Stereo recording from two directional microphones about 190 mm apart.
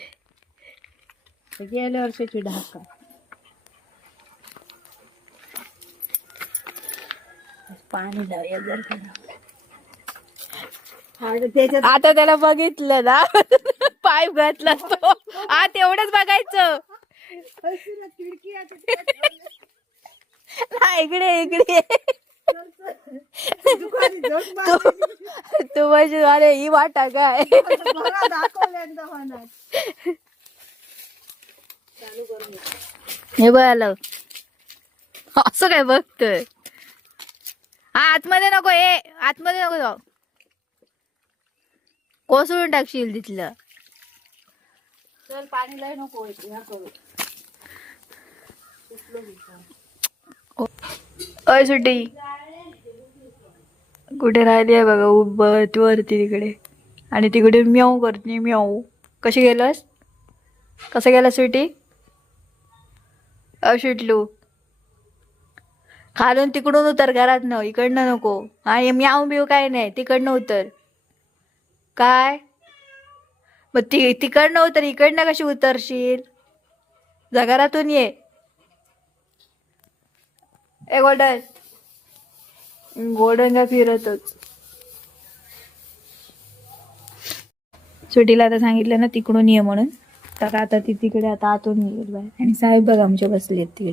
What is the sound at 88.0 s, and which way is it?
A woman's voice, centre (ahead or behind).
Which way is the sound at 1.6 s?
25° left (ahead or behind).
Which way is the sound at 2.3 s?
10° left (ahead or behind).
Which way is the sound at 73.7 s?
10° right (ahead or behind).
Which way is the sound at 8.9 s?
40° right (ahead or behind).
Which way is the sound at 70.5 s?
10° right (ahead or behind).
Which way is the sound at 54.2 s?
5° right (ahead or behind).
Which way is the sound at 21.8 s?
30° right (ahead or behind).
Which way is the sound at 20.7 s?
35° right (ahead or behind).